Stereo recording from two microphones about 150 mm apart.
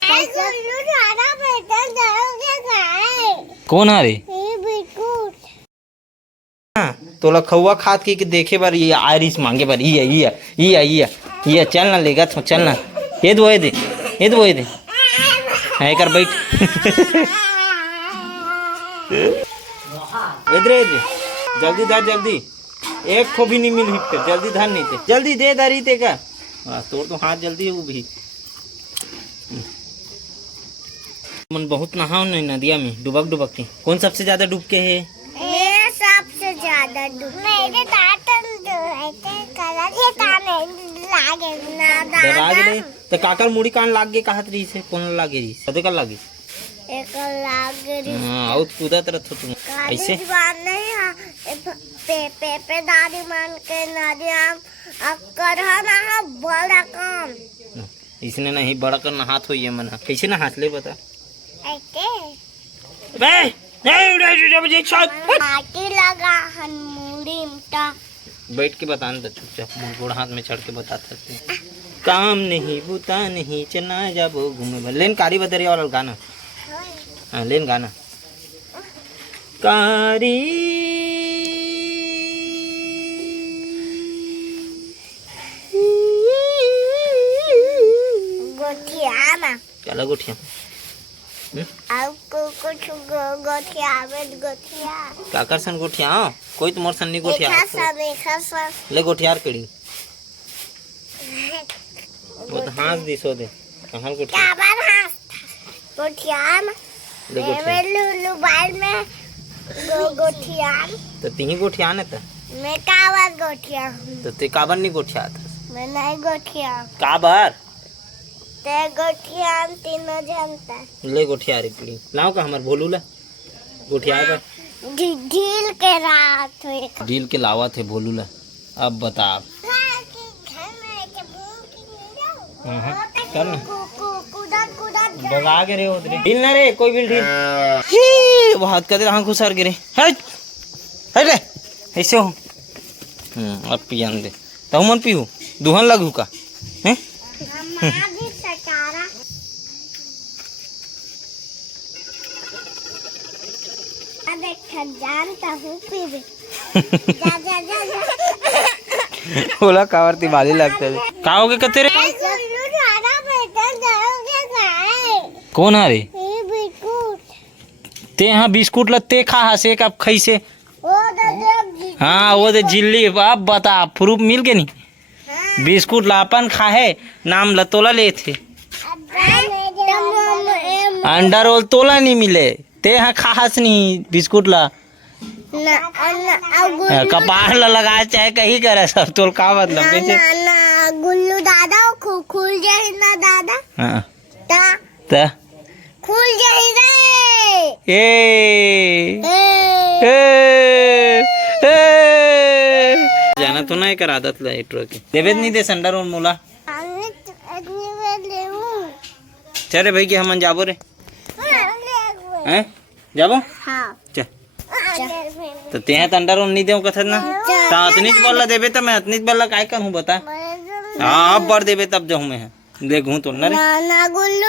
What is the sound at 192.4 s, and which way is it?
Child singing, 60° right (ahead or behind).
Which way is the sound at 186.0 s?
30° left (ahead or behind).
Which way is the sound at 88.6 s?
5° right (ahead or behind).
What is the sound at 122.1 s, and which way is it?
Speech, 60° right (ahead or behind).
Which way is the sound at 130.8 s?
15° left (ahead or behind).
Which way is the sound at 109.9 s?
20° right (ahead or behind).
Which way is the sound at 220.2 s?
20° right (ahead or behind).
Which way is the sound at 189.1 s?
5° left (ahead or behind).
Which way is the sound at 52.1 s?
10° left (ahead or behind).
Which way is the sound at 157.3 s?
25° right (ahead or behind).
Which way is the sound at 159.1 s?
5° right (ahead or behind).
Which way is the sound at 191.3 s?
35° right (ahead or behind).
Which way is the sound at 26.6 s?
25° right (ahead or behind).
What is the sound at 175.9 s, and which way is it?
Speech, centre (ahead or behind).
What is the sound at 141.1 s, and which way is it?
Speech, 5° right (ahead or behind).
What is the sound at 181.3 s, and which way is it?
A man's voice, 10° right (ahead or behind).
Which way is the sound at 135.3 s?
60° left (ahead or behind).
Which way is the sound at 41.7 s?
5° right (ahead or behind).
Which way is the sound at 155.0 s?
65° right (ahead or behind).